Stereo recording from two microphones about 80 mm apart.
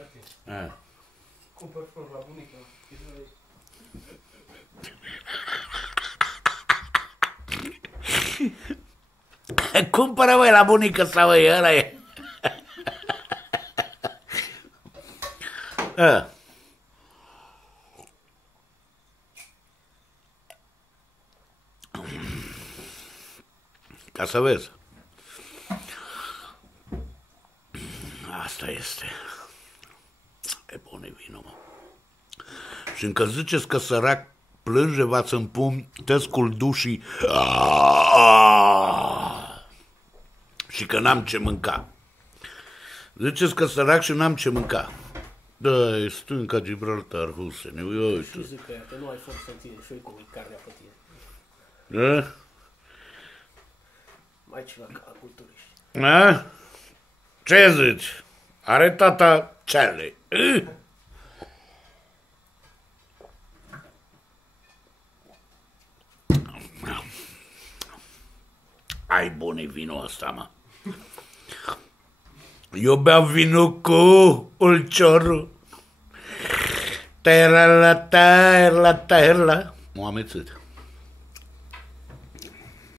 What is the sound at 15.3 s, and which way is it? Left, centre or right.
Dishes, centre.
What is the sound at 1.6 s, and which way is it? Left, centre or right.
Speech, centre.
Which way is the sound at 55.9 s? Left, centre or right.
Centre.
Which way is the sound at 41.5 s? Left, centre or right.
Centre.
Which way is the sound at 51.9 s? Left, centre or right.
Centre.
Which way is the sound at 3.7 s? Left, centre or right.
Centre.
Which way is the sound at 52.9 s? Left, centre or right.
Centre.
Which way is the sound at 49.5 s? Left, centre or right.
Left.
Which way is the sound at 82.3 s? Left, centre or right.
Left.